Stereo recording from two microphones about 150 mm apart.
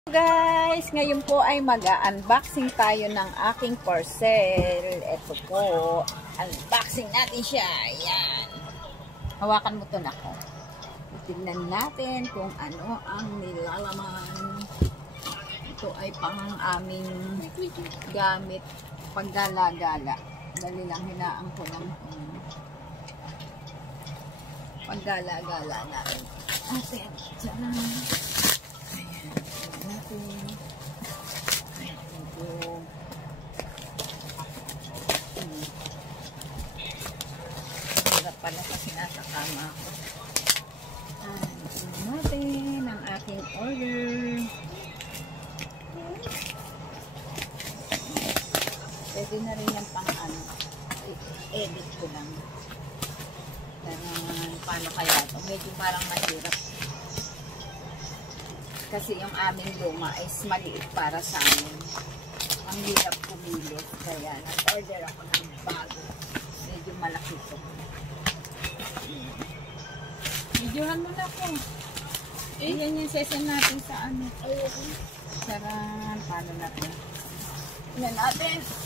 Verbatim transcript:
Guys, ngayon po ay mag-unboxing tayo ng aking parcel. Ito po, unboxing natin siya. Ayan. Hawakan mo ito na ko. Tignan natin kung ano ang nilalaman. Ito ay pang aming gamit paggala-gala. Dali lang, hinaan ko ng um, paggala-gala natin. Atin, dyan. Ayan, natin. Ayan, ito. Hmm. Hirap pala kasi nasa kama ako. Ayan, natin ang aking order. Pwede na rin yung pang ano, i-edit ko lang. Pero paano kaya ito? Medyo parang mahirap. Kasi yung aming luma is maliit para sa amin. Ang hirap kumilos. Kaya nag-order ako ng bago. Medyo malaki ito. Videohan mo na ako. Eh, yan yung session natin sa ano. Sarang, paano natin? Yan natin.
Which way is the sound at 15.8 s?
30° left (ahead or behind).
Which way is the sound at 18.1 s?
30° left (ahead or behind).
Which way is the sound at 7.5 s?
35° left (ahead or behind).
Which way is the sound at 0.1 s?
5° left (ahead or behind).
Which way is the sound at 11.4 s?
20° left (ahead or behind).